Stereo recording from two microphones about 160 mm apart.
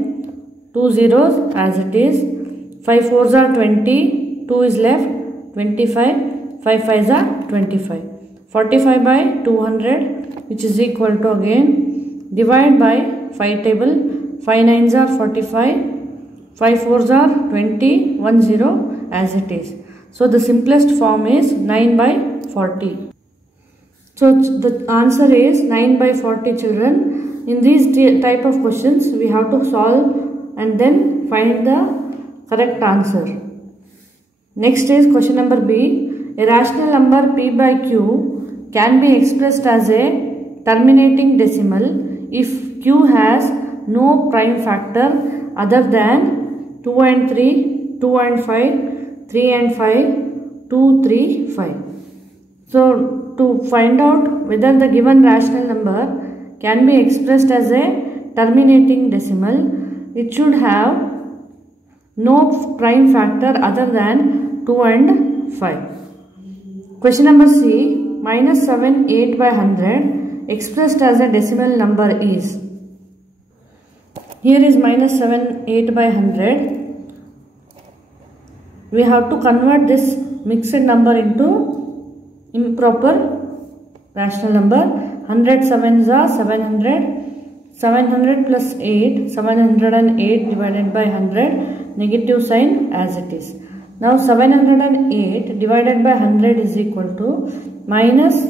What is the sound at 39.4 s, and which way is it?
A woman's voice, 15° right (ahead or behind).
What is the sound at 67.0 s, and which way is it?
A woman's voice, 15° right (ahead or behind).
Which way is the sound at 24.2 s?
15° right (ahead or behind).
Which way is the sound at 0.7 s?
10° right (ahead or behind).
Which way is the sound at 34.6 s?
15° right (ahead or behind).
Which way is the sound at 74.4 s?
15° right (ahead or behind).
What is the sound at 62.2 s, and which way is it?
A woman's voice, 15° right (ahead or behind).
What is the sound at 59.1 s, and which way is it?
A woman's voice, 15° right (ahead or behind).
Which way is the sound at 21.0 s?
5° right (ahead or behind).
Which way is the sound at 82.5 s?
15° right (ahead or behind).